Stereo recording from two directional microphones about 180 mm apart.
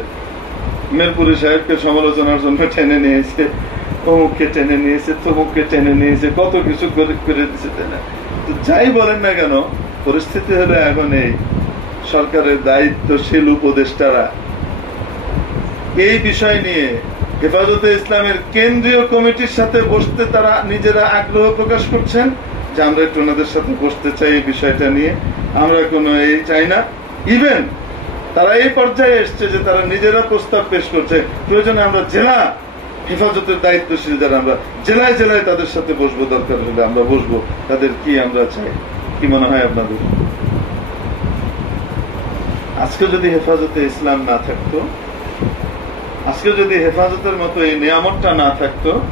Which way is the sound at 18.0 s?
80° right.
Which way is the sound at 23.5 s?
65° right (ahead or behind).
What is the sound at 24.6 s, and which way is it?
Speech, 65° right (ahead or behind).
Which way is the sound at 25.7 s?
75° right (ahead or behind).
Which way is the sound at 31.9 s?
75° right (ahead or behind).